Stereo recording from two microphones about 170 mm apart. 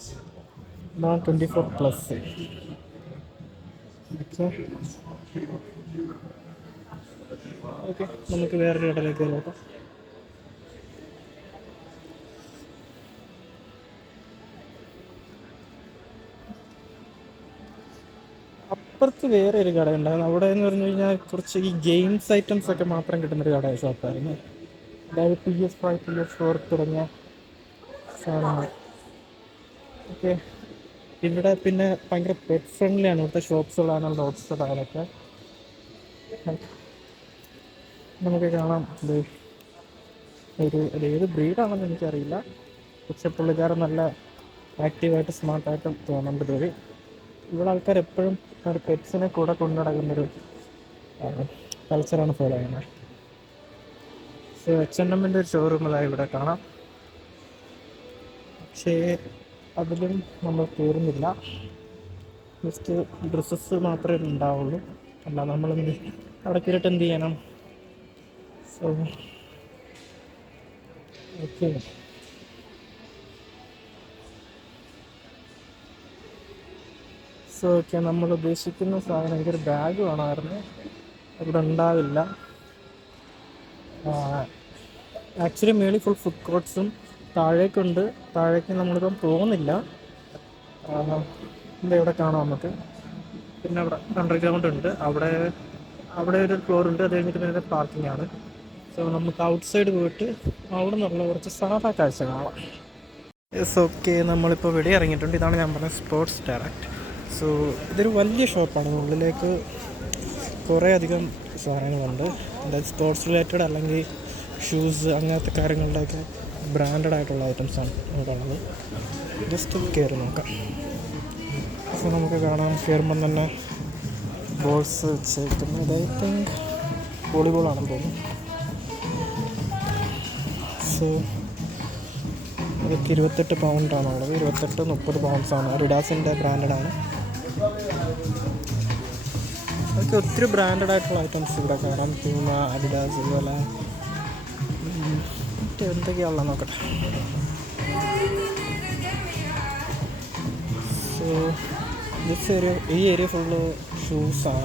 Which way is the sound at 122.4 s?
45° right (ahead or behind).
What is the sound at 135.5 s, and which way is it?
Speech, 35° right (ahead or behind).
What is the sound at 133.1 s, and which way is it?
Speech, 40° right (ahead or behind).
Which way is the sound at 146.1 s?
20° right (ahead or behind).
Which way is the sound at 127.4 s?
30° right (ahead or behind).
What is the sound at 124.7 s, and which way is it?
Speech, 20° right (ahead or behind).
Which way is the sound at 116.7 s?
65° right (ahead or behind).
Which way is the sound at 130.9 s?
40° right (ahead or behind).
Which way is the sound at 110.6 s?
45° right (ahead or behind).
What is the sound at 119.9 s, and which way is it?
Speech, 50° right (ahead or behind).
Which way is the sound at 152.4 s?
35° right (ahead or behind).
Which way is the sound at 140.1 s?
20° right (ahead or behind).